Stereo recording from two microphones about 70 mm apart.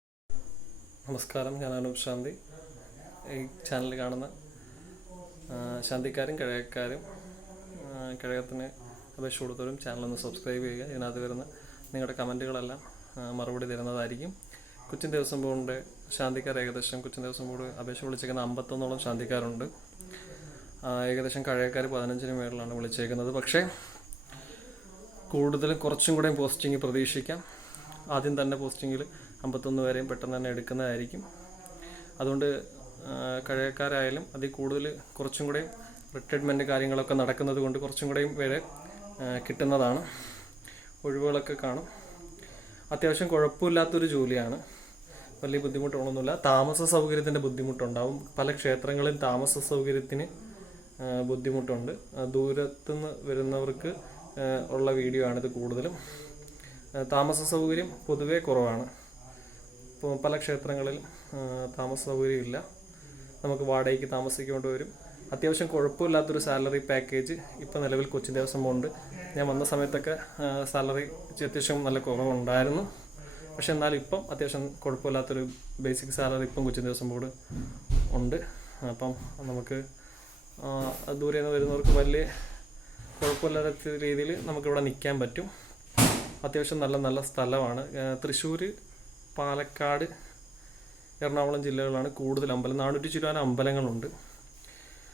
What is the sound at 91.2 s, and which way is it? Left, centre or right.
Speech, left.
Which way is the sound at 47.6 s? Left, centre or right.
Left.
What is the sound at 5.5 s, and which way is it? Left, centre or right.
Speech, left.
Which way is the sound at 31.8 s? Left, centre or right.
Left.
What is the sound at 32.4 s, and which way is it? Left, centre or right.
A man's voice, left.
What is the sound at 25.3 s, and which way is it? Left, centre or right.
A man's voice, left.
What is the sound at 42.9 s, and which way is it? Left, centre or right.
A man's voice, left.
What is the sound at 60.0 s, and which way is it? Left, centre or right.
Speech, left.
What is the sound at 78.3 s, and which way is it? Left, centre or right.
Speech, left.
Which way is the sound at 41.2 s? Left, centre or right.
Left.